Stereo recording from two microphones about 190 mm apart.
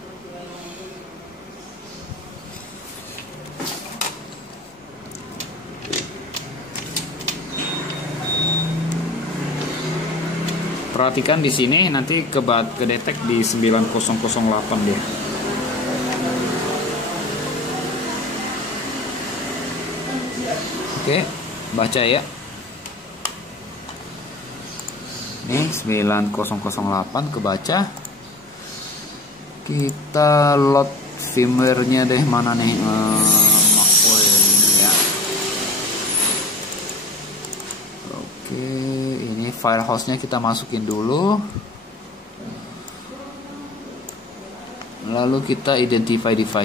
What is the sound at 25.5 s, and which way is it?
Speech, 15° left (ahead or behind).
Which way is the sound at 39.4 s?
20° left (ahead or behind).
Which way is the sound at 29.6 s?
15° left (ahead or behind).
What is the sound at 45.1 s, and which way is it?
Speech, 25° left (ahead or behind).